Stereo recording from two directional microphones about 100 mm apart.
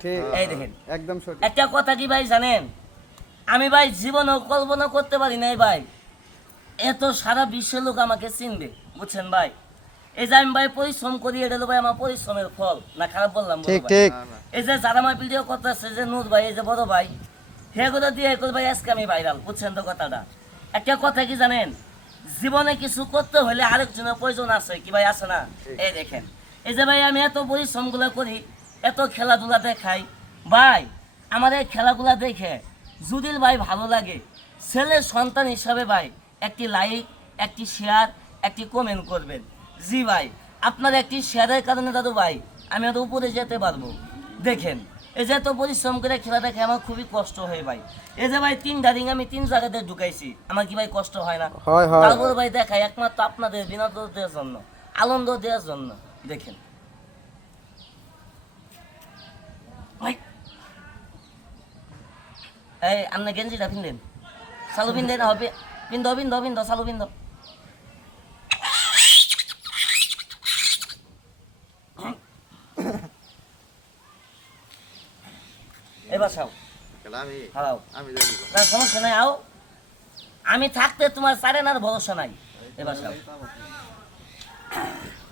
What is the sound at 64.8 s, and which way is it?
Speech, 5° right (ahead or behind).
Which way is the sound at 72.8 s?
20° right (ahead or behind).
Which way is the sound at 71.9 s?
5° left (ahead or behind).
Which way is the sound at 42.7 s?
10° right (ahead or behind).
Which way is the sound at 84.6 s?
20° right (ahead or behind).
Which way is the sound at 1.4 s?
15° right (ahead or behind).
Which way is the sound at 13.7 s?
5° right (ahead or behind).